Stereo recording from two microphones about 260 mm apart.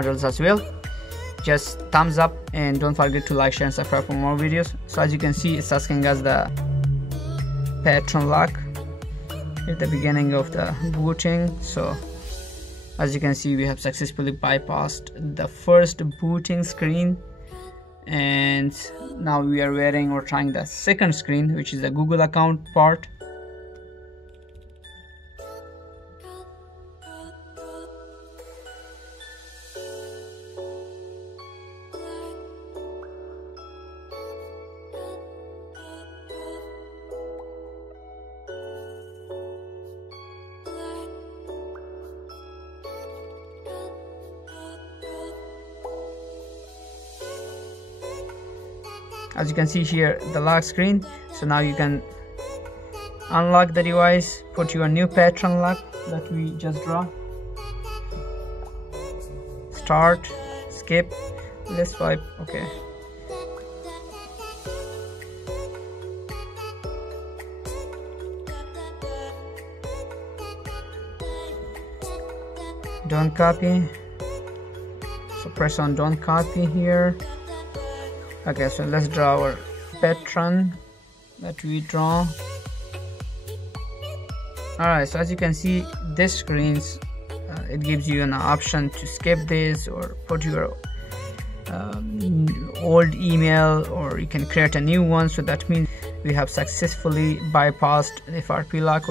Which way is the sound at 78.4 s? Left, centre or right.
Centre.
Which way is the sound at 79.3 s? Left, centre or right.
Centre.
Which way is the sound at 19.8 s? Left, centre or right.
Centre.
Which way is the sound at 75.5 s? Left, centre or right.
Centre.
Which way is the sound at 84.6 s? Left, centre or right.
Centre.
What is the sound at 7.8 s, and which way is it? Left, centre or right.
Speech, centre.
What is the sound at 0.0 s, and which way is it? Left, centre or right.
Speech, centre.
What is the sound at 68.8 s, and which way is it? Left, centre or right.
Music, centre.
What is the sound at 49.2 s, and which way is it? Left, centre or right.
Speech, centre.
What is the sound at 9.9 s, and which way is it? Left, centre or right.
Speech, centre.